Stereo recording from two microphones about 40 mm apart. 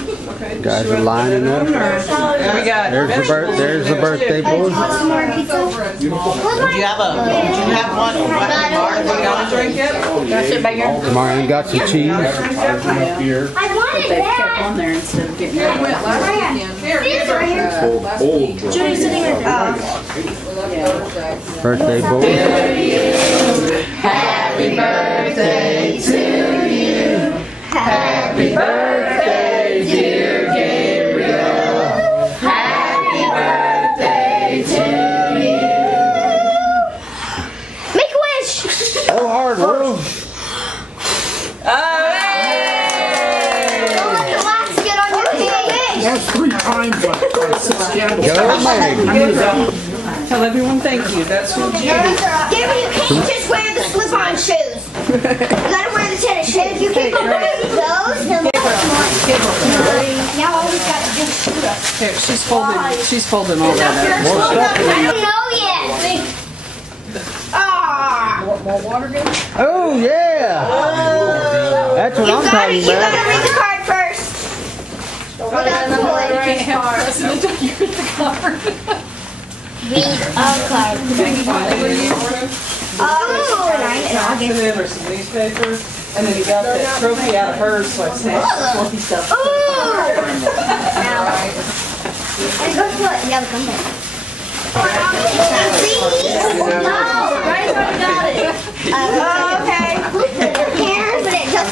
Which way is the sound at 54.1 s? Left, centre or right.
Right.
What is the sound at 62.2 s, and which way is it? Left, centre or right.
A child's voice, right.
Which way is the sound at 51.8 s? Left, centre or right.
Right.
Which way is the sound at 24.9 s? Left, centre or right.
Centre.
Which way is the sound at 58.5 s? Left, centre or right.
Right.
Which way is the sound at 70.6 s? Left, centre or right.
Centre.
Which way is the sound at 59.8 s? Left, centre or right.
Right.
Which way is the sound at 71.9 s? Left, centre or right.
Right.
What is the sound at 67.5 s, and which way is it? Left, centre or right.
Speech, right.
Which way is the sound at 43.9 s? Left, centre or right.
Right.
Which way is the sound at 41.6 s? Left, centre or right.
Right.